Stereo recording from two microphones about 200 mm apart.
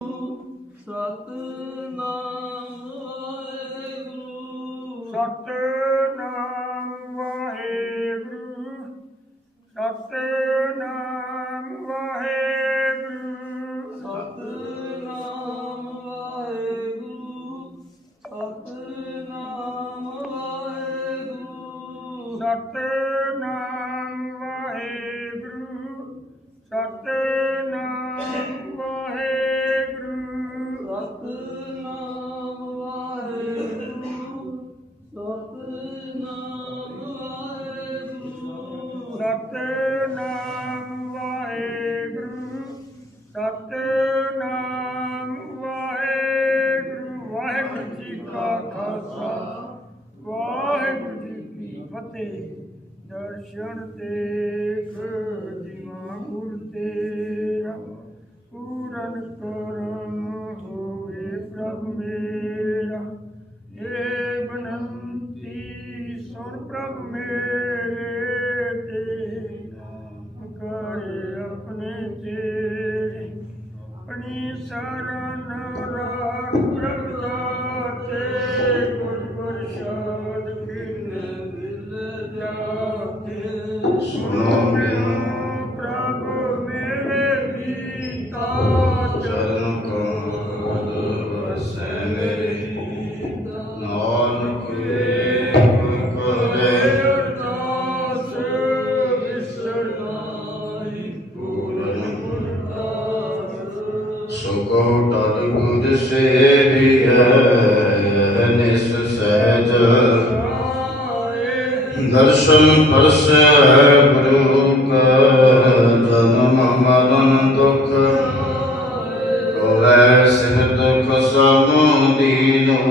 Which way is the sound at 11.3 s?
Centre (ahead or behind).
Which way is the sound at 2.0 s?
5° right (ahead or behind).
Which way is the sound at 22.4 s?
Centre (ahead or behind).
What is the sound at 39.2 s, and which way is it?
Male singing, centre (ahead or behind).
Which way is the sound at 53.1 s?
Centre (ahead or behind).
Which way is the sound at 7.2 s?
Centre (ahead or behind).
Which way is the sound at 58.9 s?
Centre (ahead or behind).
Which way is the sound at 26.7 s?
Centre (ahead or behind).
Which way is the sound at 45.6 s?
Centre (ahead or behind).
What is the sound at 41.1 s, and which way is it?
Mantra, centre (ahead or behind).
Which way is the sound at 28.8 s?
Centre (ahead or behind).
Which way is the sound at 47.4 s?
Centre (ahead or behind).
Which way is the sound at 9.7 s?
Centre (ahead or behind).